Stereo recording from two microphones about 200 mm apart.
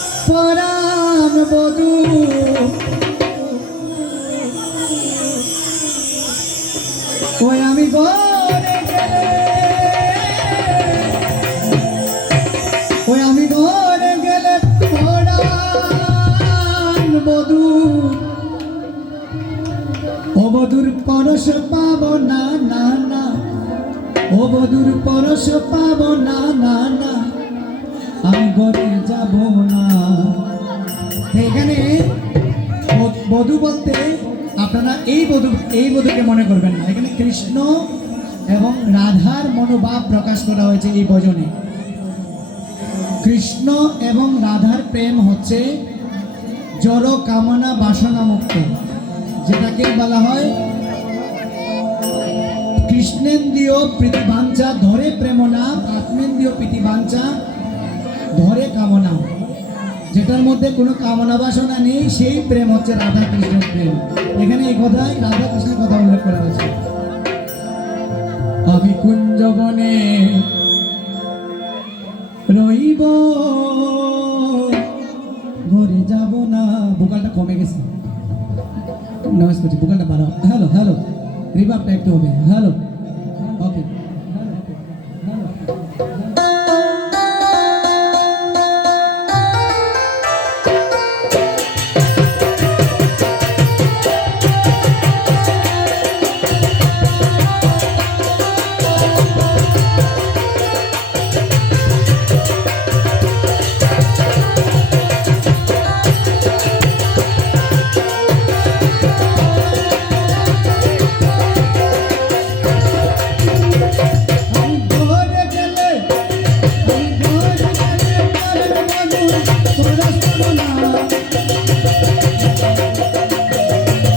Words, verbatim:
পরাণ বধূ ওই আমি ঘরে গেলে ওই আমি ঘরে গেলে পরাণ বধূ ও বধূর পরশ পাব না না না ও বধূর পরশ পাব না না না আমি ঘরে যাব না। এখানে বধূ বলতে আপনারা এই বধূ এই বধূকে মনে করবেন না, এখানে কৃষ্ণ এবং রাধার মনোভাব প্রকাশ করা হয়েছে এই ভজনে। কৃষ্ণ এবং রাধার প্রেম হচ্ছে জড় কামনা বাসনা মুক্ত, যেটাকে বলা হয় কৃষ্ণেন্দ্রিয় প্রীতিবাঞ্ছা ধরে প্রেমনা, আত্মেন্দ্রিয় প্রীতিবাঞ্ছা ধরে কামনা, যেটার মধ্যে কোনো কামনা বাসনা নেই, সেই প্রেম হচ্ছে রাধা কৃষ্ণের প্রেম। এখানে এই কথাই রাধা কৃষ্ণের কথা উল্লেখ করা হয়েছে। আমি কুঞ্জবনে রইব ঘরে যাব না। ভোকালটা কমে গেছে, নয়েজ করছি, ভোকালটা বাড়াও। হ্যালো হ্যালো রিভার্বটা একটু হবে। Hello okay.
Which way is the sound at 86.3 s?
50° right (ahead or behind).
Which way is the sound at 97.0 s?
55° right (ahead or behind).